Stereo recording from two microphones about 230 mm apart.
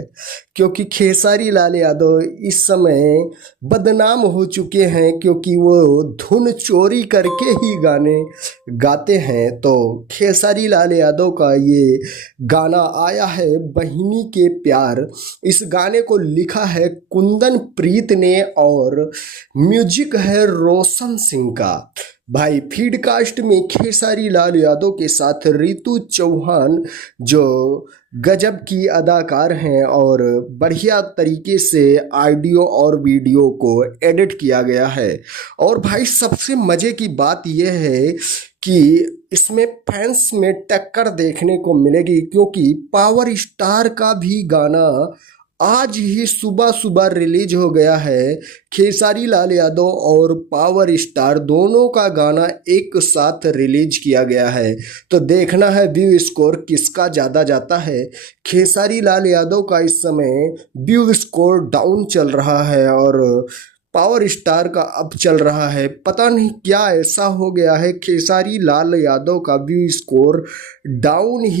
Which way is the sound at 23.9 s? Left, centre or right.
Right.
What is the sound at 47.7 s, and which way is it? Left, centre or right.
Speech, right.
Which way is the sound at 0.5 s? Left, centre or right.
Right.